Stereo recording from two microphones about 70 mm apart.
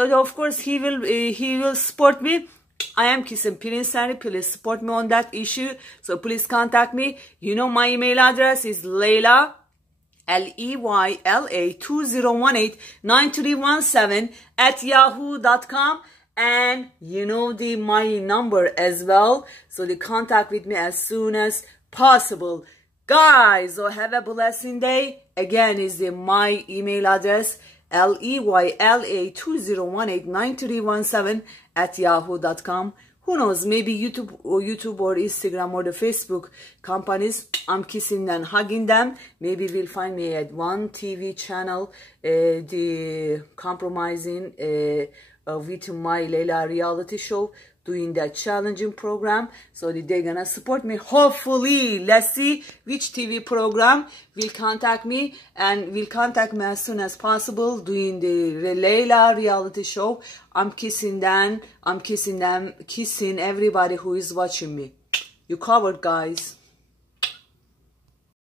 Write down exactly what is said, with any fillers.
of course he will uh, he will support me. I am kissing Prince Henry. Please support me on that issue. So please contact me. You know my email address is Leyla, L E Y L A two zero one eight nine three one seven at yahoo dot com. And you know the my number as well. So the contact with me as soon as possible. Guys, so have a blessing day. Again, is the my email address, L E Y L A two zero one eight nine three one seven at yahoo dot com. Who knows, maybe YouTube or YouTube or Instagram or the Facebook companies, I'm kissing and hugging them. Maybe we'll find me at one T V channel, uh, the compromising uh, uh, with my Leyla reality show, doing that challenging program. So they're gonna support me. Hopefully, let's see which T V program will contact me and will contact me as soon as possible, doing the Leyla reality show. I'm kissing them. I'm kissing them. Kissing everybody who is watching me. You covered, guys.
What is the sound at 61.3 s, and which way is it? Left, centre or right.
A woman's voice, left.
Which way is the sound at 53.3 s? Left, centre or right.
Left.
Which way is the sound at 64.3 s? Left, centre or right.
Left.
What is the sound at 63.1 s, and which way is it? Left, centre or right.
Speech, left.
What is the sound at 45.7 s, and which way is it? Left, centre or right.
Speech, left.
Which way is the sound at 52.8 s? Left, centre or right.
Left.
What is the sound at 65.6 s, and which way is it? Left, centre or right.
A woman's voice, left.